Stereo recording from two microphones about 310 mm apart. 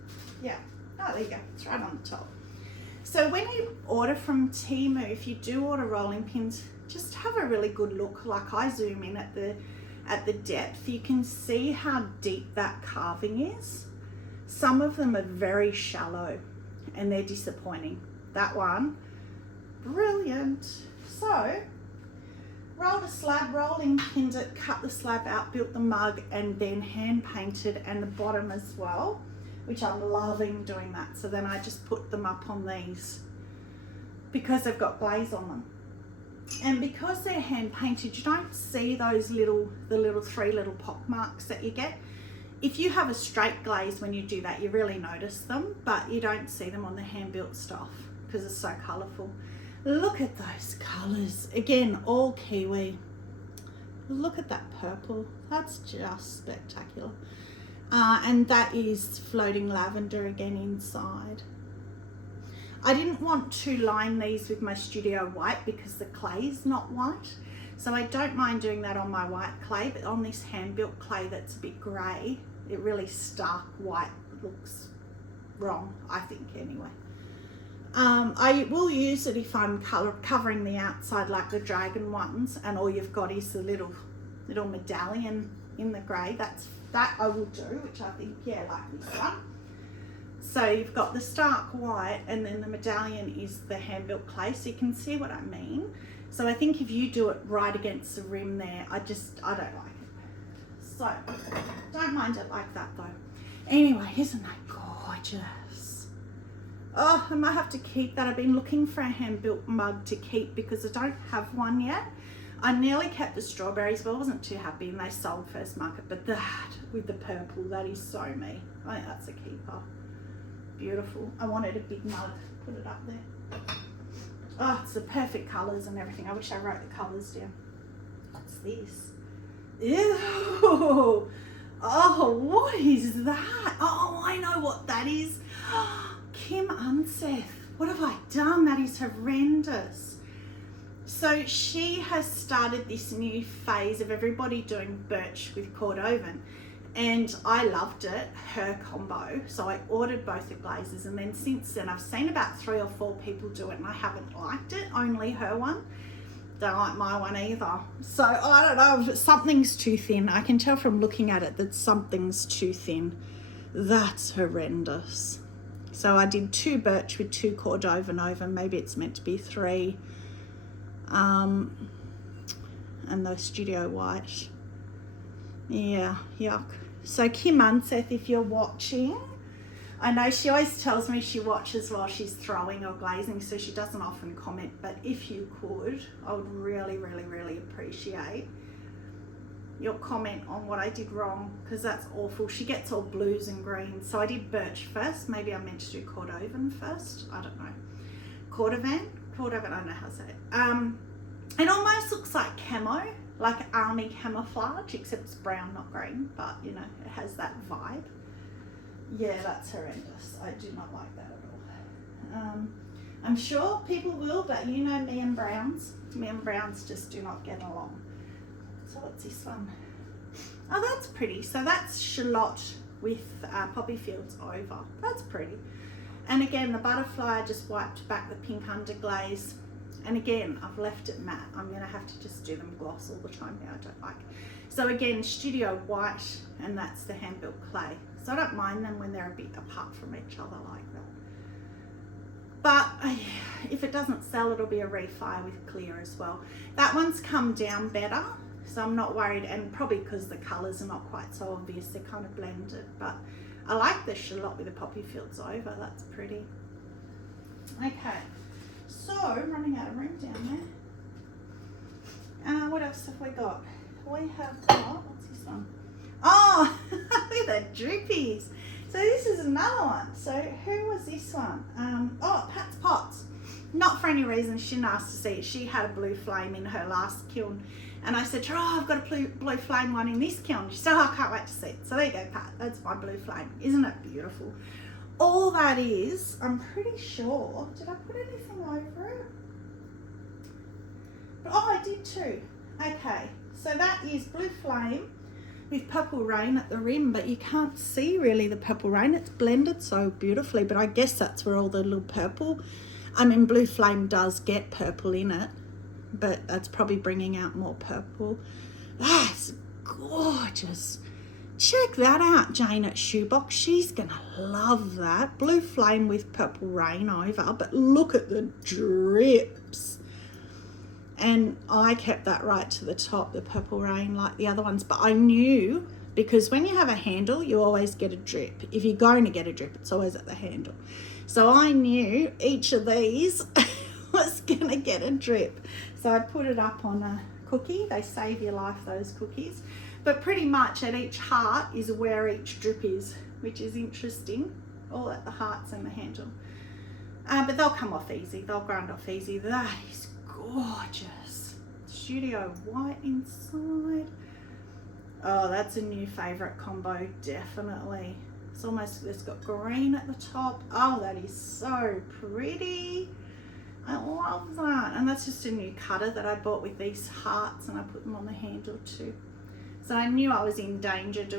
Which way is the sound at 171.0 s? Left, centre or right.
Left.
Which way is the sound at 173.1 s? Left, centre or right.
Left.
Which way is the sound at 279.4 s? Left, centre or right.
Centre.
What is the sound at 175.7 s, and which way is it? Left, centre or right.
Speech, left.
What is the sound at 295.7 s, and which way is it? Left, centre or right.
A woman's voice, centre.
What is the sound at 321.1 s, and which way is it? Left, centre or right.
A woman's voice, left.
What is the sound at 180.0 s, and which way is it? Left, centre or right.
A woman's voice, centre.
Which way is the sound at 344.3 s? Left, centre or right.
Centre.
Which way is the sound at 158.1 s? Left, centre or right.
Centre.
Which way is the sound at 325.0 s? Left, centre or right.
Left.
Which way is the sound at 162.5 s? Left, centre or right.
Left.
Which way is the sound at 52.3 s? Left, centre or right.
Centre.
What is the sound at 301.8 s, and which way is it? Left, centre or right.
A woman's voice, left.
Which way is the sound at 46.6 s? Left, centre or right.
Centre.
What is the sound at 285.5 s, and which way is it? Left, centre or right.
A woman's voice, centre.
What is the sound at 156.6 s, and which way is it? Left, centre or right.
A woman's voice, centre.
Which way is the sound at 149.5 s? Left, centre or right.
Centre.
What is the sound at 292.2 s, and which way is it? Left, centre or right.
A woman's voice, centre.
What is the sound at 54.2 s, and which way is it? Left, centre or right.
A woman's voice, centre.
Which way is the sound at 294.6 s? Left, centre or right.
Centre.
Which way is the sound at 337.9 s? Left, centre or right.
Centre.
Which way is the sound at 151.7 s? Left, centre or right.
Centre.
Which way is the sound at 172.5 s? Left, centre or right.
Left.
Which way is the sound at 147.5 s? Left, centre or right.
Centre.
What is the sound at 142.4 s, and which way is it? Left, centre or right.
A woman's voice, centre.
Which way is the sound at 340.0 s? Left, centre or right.
Centre.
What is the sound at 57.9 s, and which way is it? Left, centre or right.
A woman's voice, centre.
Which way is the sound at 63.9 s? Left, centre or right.
Centre.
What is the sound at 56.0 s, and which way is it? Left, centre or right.
A woman's voice, centre.